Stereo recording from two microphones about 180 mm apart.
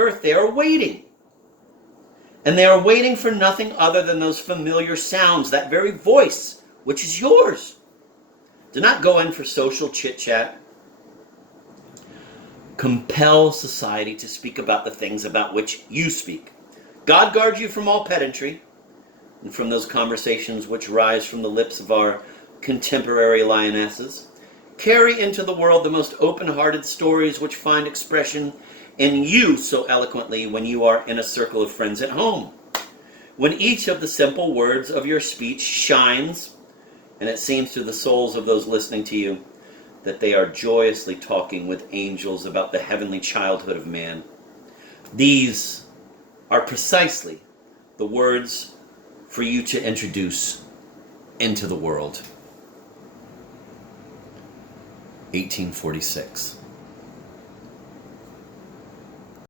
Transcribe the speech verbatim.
earth, they are waiting. And they are waiting for nothing other than those familiar sounds, that very voice, which is yours. Do not go in for social chit-chat. Compel society to speak about the things about which you speak. God guard you from all pedantry and from those conversations which rise from the lips of our contemporary lionesses. Carry into the world the most open-hearted stories which find expression in you so eloquently when you are in a circle of friends at home. When each of the simple words of your speech shines, and it seems to the souls of those listening to you that they are joyously talking with angels about the heavenly childhood of man. These are precisely the words for you to introduce into the world. eighteen forty-six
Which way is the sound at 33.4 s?
55° right (ahead or behind).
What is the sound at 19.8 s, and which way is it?
Speech, 55° right (ahead or behind).